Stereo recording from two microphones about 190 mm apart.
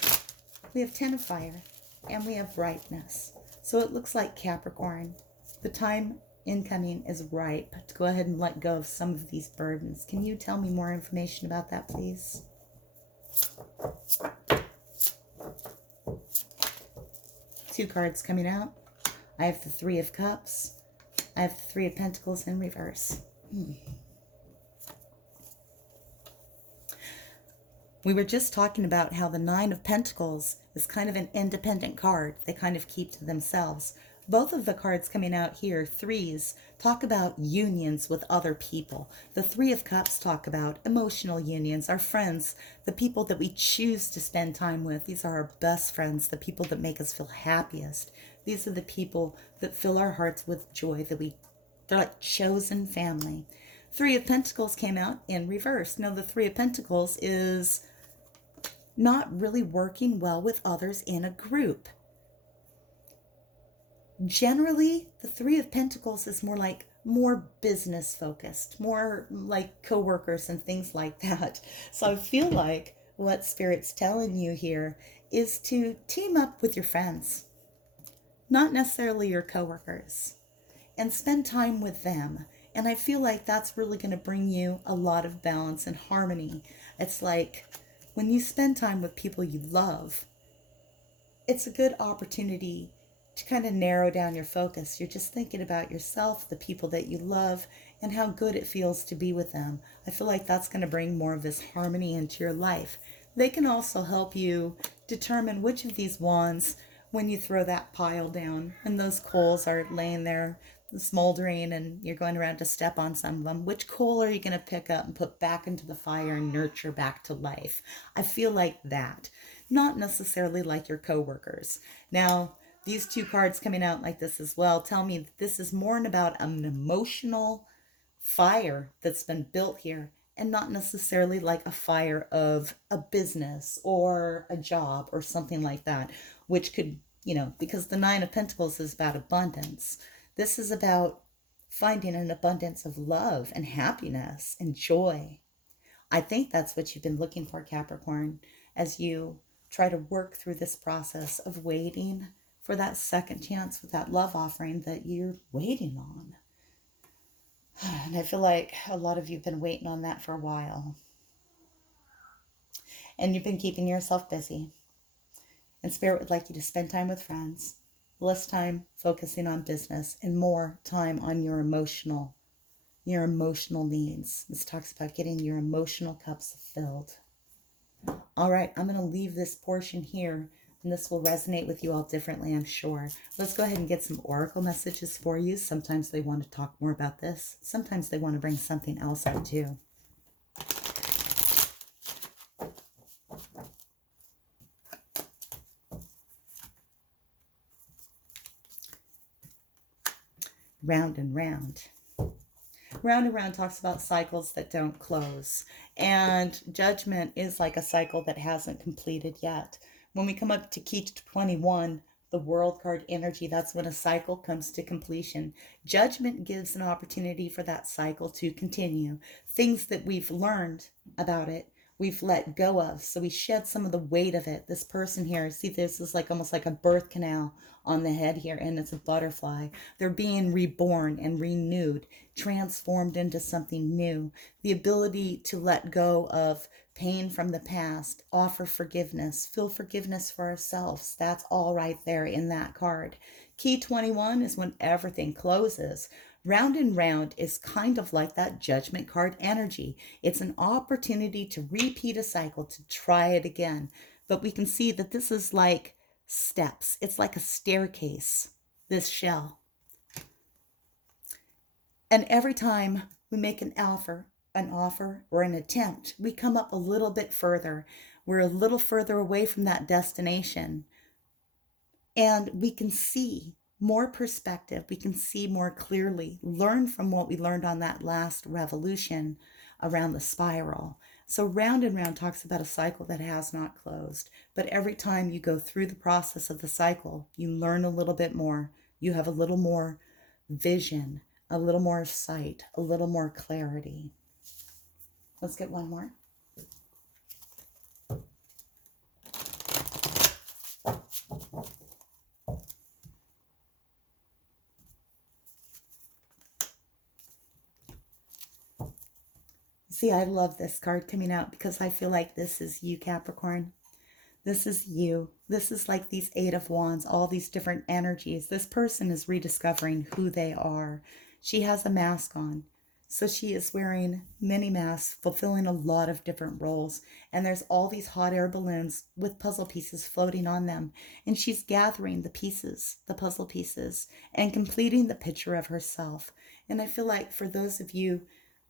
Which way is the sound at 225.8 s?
50° left (ahead or behind).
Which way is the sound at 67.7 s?
60° left (ahead or behind).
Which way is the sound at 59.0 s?
55° left (ahead or behind).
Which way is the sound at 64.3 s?
55° left (ahead or behind).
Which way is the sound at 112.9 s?
65° left (ahead or behind).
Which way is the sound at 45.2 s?
65° left (ahead or behind).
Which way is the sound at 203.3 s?
60° left (ahead or behind).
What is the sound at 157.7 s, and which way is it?
Wheeze, 50° left (ahead or behind).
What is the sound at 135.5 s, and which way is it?
Speech, 55° left (ahead or behind).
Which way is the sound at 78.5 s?
70° left (ahead or behind).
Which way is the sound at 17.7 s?
60° left (ahead or behind).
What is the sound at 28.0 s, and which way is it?
Speech, 60° left (ahead or behind).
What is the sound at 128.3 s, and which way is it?
Speech, 65° left (ahead or behind).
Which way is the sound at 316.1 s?
60° left (ahead or behind).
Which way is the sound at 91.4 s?
60° left (ahead or behind).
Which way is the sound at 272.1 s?
55° left (ahead or behind).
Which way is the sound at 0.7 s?
60° left (ahead or behind).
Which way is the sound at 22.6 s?
60° left (ahead or behind).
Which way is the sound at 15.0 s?
25° left (ahead or behind).